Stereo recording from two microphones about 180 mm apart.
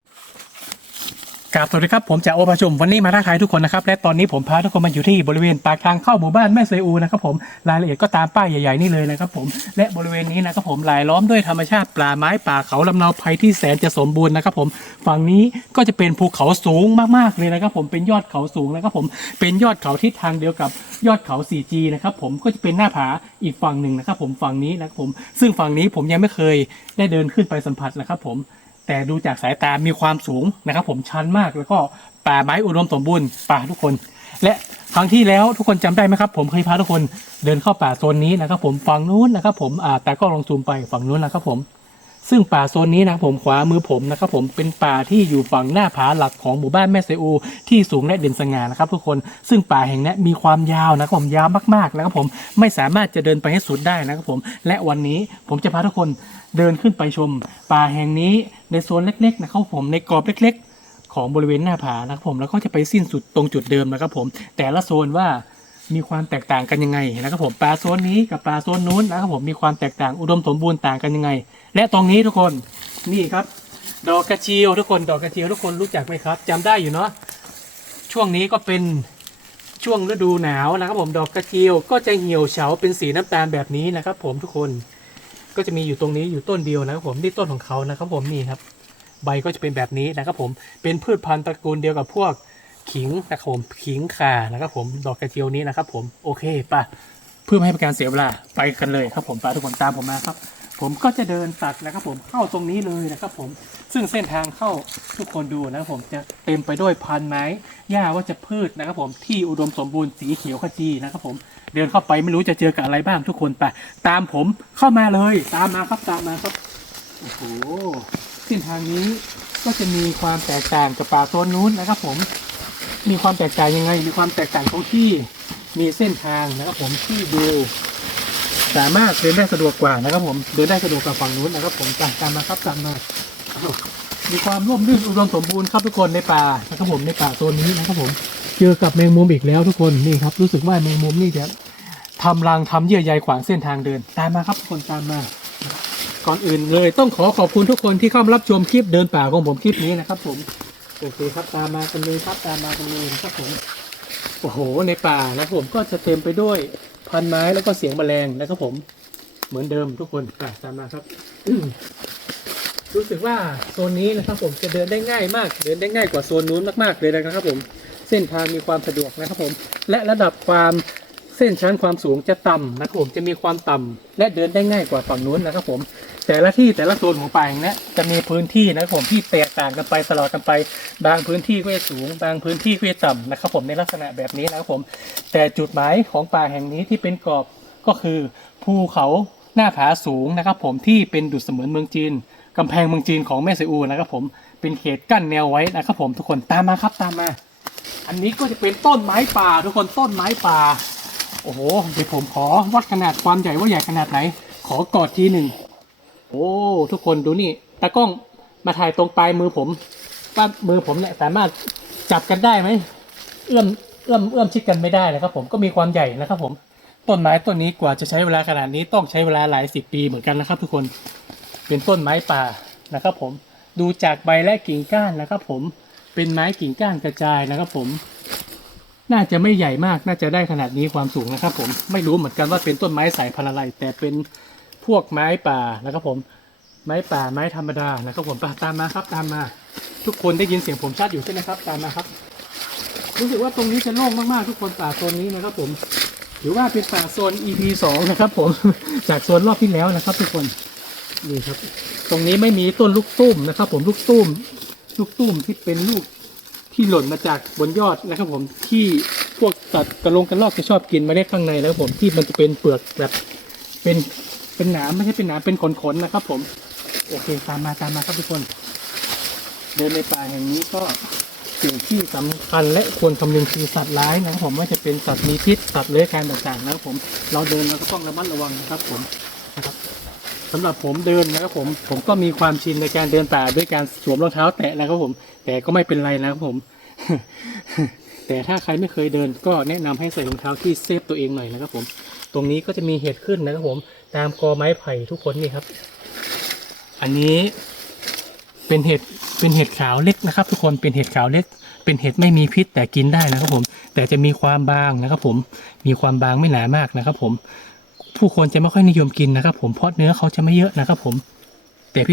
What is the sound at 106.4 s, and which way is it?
Speech, centre (ahead or behind).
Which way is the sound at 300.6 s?
50° left (ahead or behind).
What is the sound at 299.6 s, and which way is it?
Speech, 35° left (ahead or behind).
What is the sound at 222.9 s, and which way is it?
Speech, 15° right (ahead or behind).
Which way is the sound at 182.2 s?
5° left (ahead or behind).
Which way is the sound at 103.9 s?
5° left (ahead or behind).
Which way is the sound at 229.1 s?
25° left (ahead or behind).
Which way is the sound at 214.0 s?
25° left (ahead or behind).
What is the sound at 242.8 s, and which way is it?
Splash, 60° right (ahead or behind).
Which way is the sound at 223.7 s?
Centre (ahead or behind).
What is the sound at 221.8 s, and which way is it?
Speech, 25° right (ahead or behind).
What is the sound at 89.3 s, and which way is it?
Speech, 10° left (ahead or behind).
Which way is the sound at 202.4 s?
15° left (ahead or behind).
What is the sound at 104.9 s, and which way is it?
Speech, 65° right (ahead or behind).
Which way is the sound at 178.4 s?
15° left (ahead or behind).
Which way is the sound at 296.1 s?
65° right (ahead or behind).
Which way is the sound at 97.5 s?
25° left (ahead or behind).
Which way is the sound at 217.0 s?
15° right (ahead or behind).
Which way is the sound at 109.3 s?
25° right (ahead or behind).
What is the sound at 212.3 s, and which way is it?
Speech, 30° left (ahead or behind).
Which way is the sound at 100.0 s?
20° right (ahead or behind).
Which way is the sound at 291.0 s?
20° left (ahead or behind).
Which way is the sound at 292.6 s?
15° left (ahead or behind).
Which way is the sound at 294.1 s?
10° left (ahead or behind).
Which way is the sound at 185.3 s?
15° left (ahead or behind).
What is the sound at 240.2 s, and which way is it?
Speech, 15° left (ahead or behind).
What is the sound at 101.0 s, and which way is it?
Speech, 10° left (ahead or behind).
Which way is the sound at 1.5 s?
10° left (ahead or behind).